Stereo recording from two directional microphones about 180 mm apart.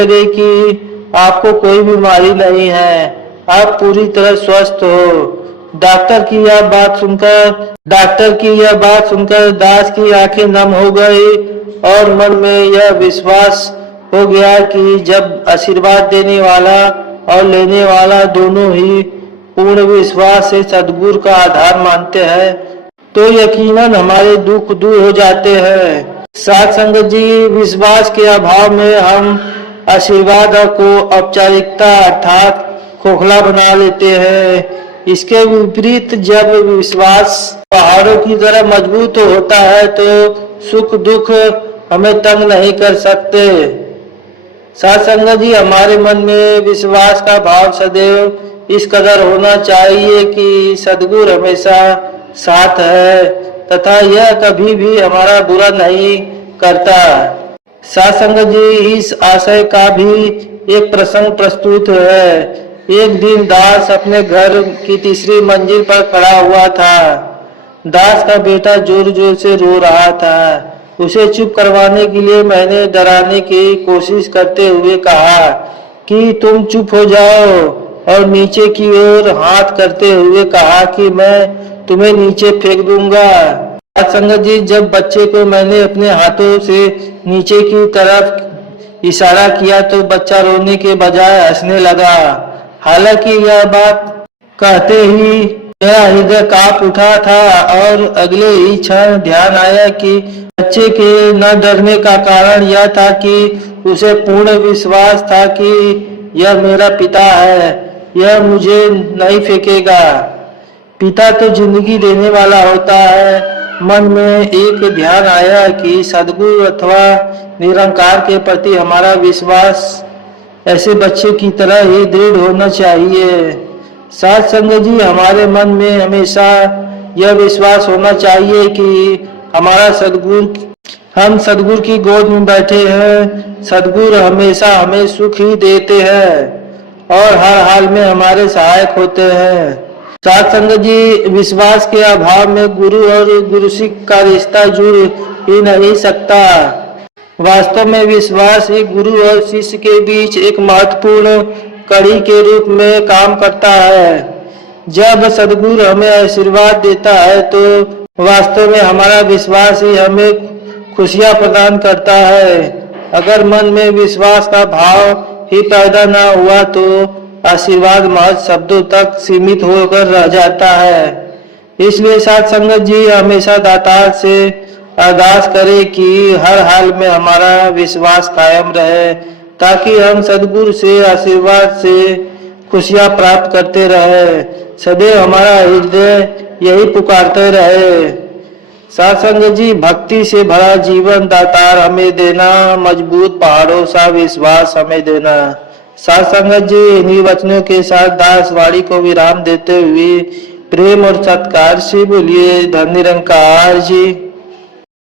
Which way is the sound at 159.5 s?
50° right (ahead or behind).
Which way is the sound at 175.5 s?
50° right (ahead or behind).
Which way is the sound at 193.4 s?
35° right (ahead or behind).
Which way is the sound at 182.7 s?
45° right (ahead or behind).